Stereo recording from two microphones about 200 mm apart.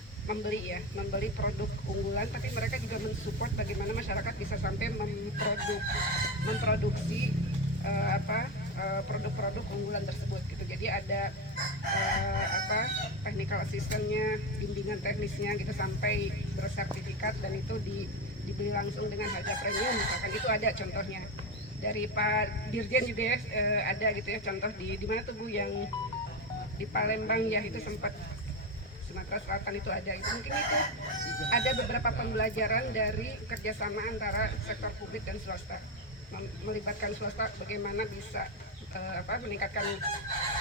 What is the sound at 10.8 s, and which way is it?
Speech, 65° left (ahead or behind).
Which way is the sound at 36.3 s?
55° left (ahead or behind).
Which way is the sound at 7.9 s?
55° left (ahead or behind).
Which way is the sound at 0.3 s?
65° left (ahead or behind).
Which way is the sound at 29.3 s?
55° left (ahead or behind).